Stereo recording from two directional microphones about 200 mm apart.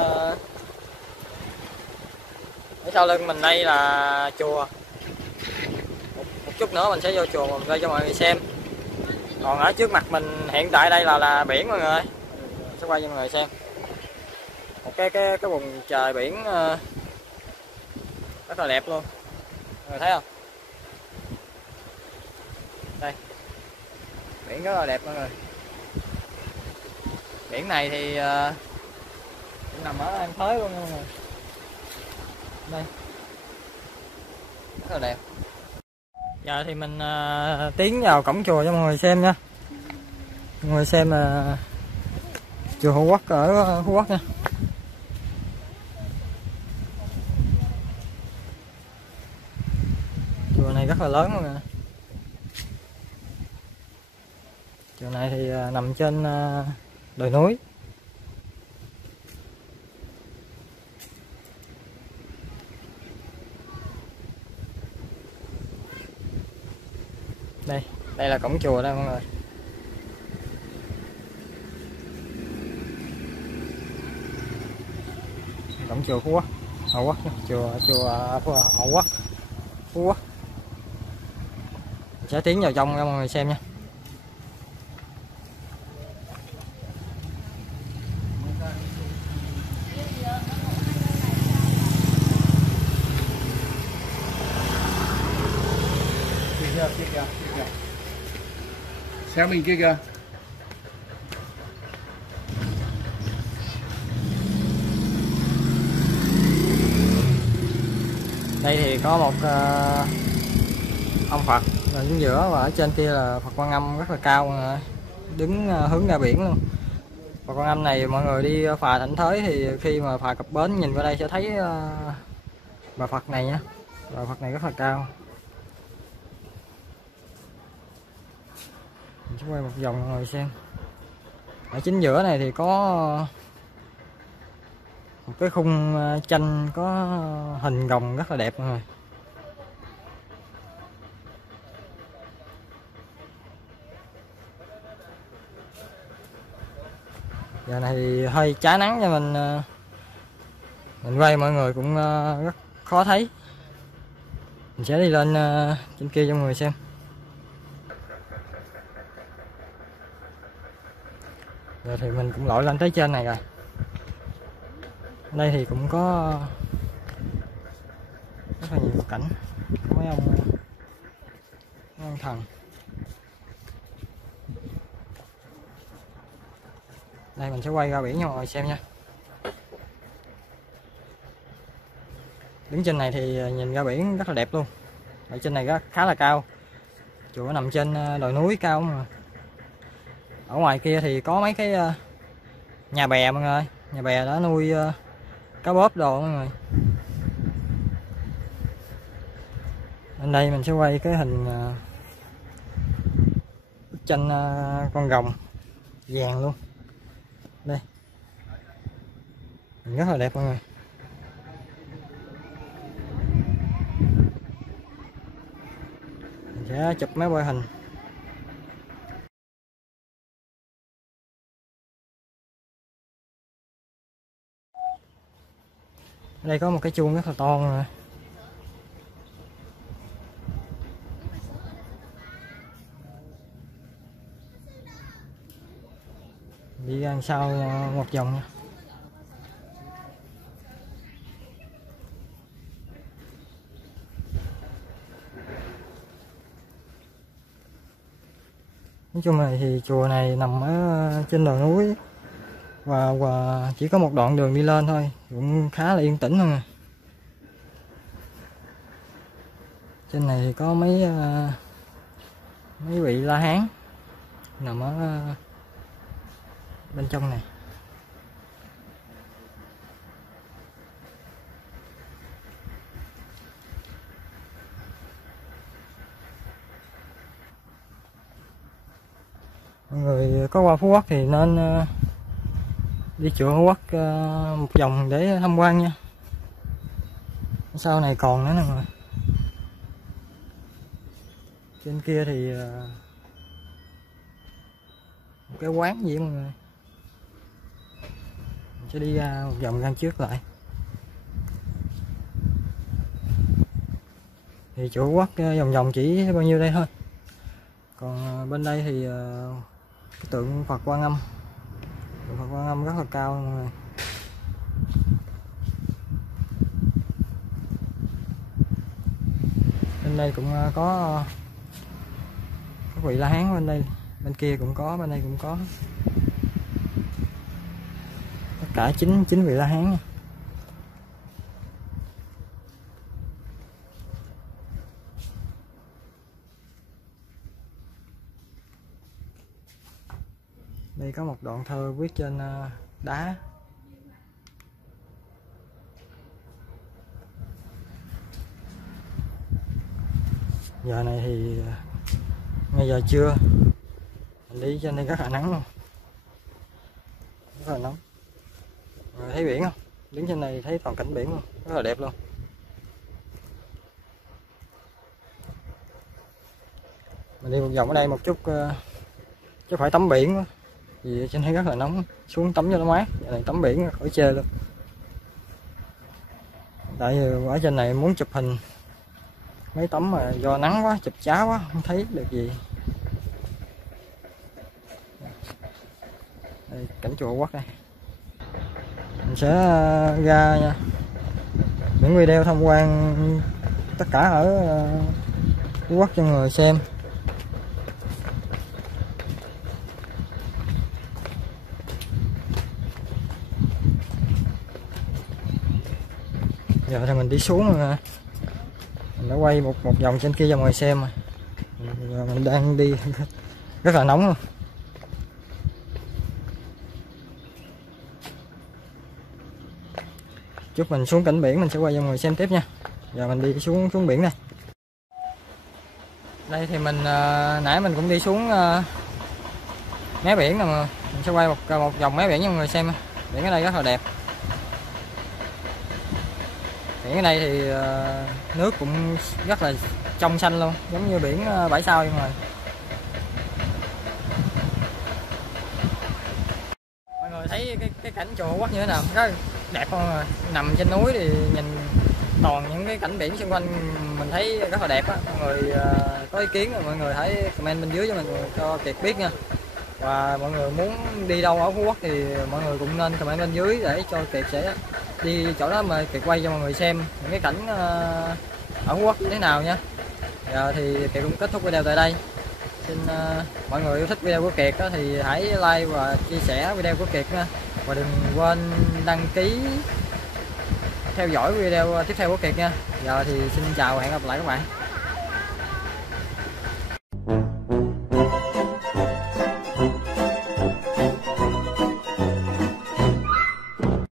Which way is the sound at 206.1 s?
15° left (ahead or behind).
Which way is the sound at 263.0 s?
10° left (ahead or behind).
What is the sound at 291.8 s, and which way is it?
Speech, 10° right (ahead or behind).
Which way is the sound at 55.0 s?
5° right (ahead or behind).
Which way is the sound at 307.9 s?
5° right (ahead or behind).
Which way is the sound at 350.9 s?
10° right (ahead or behind).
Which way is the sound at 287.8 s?
20° right (ahead or behind).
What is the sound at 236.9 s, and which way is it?
Speech, centre (ahead or behind).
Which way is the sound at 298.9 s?
5° left (ahead or behind).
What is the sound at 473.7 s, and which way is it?
Speech, 5° right (ahead or behind).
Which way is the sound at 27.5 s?
Centre (ahead or behind).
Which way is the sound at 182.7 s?
Centre (ahead or behind).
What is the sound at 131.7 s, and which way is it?
Speech, centre (ahead or behind).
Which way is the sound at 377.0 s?
15° right (ahead or behind).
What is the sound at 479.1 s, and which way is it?
Speech, 5° right (ahead or behind).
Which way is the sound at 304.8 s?
5° right (ahead or behind).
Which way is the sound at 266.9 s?
5° right (ahead or behind).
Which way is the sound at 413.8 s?
Centre (ahead or behind).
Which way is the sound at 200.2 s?
5° right (ahead or behind).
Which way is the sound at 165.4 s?
10° right (ahead or behind).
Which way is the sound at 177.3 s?
Centre (ahead or behind).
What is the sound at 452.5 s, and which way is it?
Speech, centre (ahead or behind).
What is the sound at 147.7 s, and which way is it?
A man's voice, 15° left (ahead or behind).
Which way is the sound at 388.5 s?
50° right (ahead or behind).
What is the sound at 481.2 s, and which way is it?
Speech, 5° right (ahead or behind).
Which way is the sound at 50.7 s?
Centre (ahead or behind).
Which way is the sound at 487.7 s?
Centre (ahead or behind).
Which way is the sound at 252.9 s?
Centre (ahead or behind).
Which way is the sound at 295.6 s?
Centre (ahead or behind).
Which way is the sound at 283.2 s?
10° right (ahead or behind).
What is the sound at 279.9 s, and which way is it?
Speech, 20° right (ahead or behind).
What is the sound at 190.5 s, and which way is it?
A man's voice, 10° right (ahead or behind).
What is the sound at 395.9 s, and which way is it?
Speech, 15° right (ahead or behind).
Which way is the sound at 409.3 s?
10° right (ahead or behind).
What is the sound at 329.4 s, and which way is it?
Speech, 10° right (ahead or behind).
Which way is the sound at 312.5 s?
20° left (ahead or behind).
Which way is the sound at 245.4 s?
50° left (ahead or behind).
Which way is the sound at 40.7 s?
15° right (ahead or behind).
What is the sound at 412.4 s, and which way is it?
Speech, 20° right (ahead or behind).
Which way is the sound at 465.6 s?
5° right (ahead or behind).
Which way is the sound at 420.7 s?
5° right (ahead or behind).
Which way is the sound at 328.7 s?
5° right (ahead or behind).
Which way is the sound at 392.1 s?
10° right (ahead or behind).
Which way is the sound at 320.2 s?
10° left (ahead or behind).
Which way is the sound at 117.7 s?
10° right (ahead or behind).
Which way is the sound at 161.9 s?
10° right (ahead or behind).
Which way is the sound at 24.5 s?
10° right (ahead or behind).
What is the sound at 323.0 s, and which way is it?
Speech, 5° left (ahead or behind).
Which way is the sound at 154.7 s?
5° right (ahead or behind).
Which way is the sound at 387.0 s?
10° left (ahead or behind).